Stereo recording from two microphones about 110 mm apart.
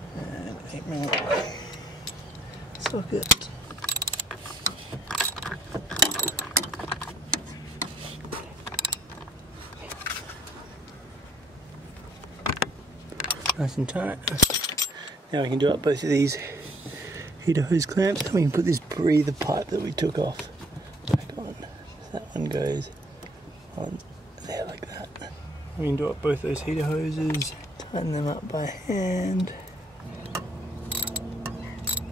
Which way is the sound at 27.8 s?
40° left (ahead or behind).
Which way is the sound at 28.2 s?
35° left (ahead or behind).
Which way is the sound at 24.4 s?
35° right (ahead or behind).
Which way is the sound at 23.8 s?
45° right (ahead or behind).